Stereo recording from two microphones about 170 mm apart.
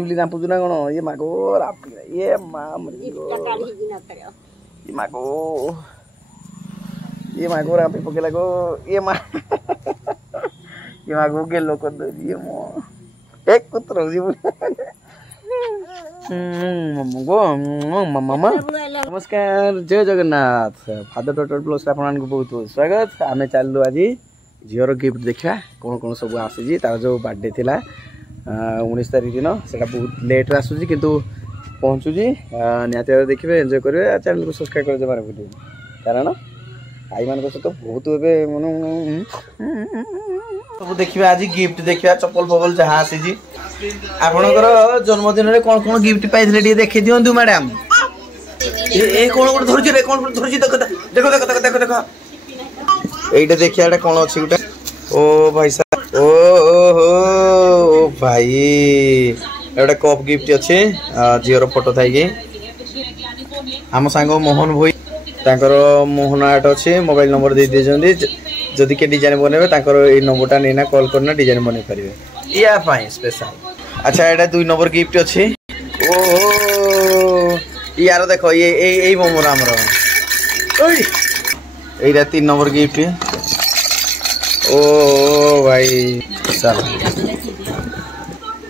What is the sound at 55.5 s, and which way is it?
Mantra, centre (ahead or behind).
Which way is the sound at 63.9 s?
Centre (ahead or behind).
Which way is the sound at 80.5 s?
Centre (ahead or behind).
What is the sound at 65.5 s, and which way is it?
Speech, 15° right (ahead or behind).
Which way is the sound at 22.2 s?
5° right (ahead or behind).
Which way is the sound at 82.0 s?
Centre (ahead or behind).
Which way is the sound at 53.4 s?
10° left (ahead or behind).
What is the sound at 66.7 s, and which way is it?
Speech, 5° left (ahead or behind).